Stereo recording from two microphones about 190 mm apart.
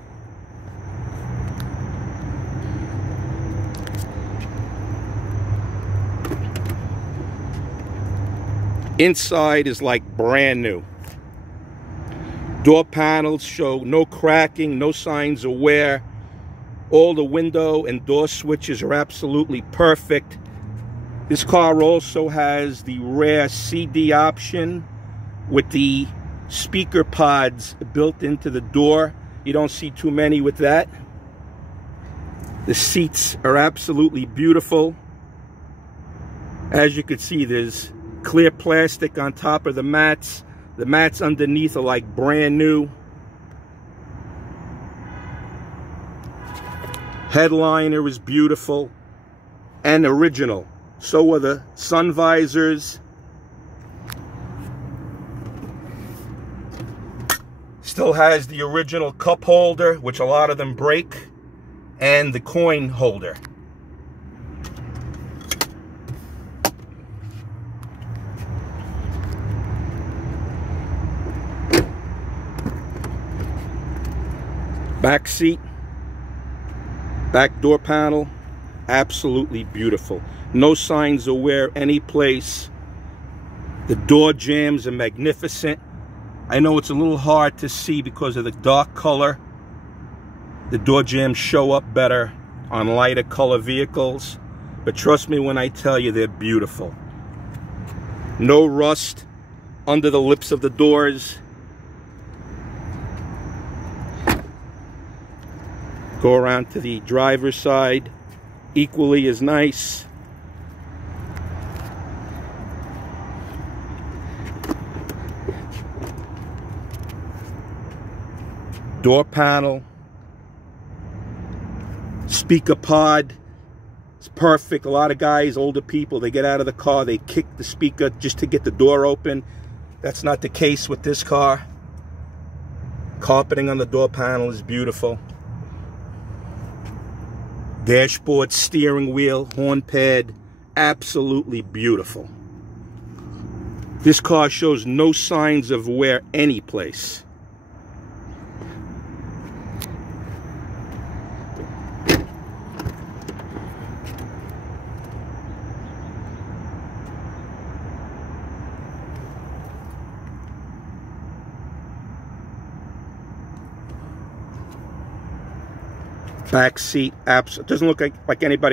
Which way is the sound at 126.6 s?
5° right (ahead or behind).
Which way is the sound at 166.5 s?
5° right (ahead or behind).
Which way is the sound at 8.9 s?
Centre (ahead or behind).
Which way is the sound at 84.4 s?
5° right (ahead or behind).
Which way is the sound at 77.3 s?
5° right (ahead or behind).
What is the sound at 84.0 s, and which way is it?
Speech, 5° right (ahead or behind).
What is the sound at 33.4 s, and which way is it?
Speech, 10° right (ahead or behind).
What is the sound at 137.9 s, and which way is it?
Speech, 10° right (ahead or behind).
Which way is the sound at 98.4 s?
5° right (ahead or behind).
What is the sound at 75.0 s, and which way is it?
Speech, 10° right (ahead or behind).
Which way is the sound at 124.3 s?
5° right (ahead or behind).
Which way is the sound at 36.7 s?
10° right (ahead or behind).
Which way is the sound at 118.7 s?
10° right (ahead or behind).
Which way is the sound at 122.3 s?
5° right (ahead or behind).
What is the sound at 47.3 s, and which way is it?
Speech, 15° right (ahead or behind).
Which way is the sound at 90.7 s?
Centre (ahead or behind).